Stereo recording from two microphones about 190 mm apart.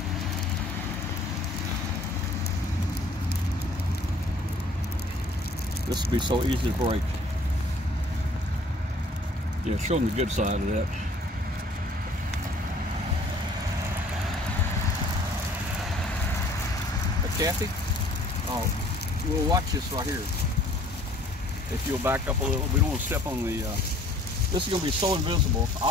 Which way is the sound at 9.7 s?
40° right (ahead or behind).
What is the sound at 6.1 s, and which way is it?
Speech, 25° right (ahead or behind).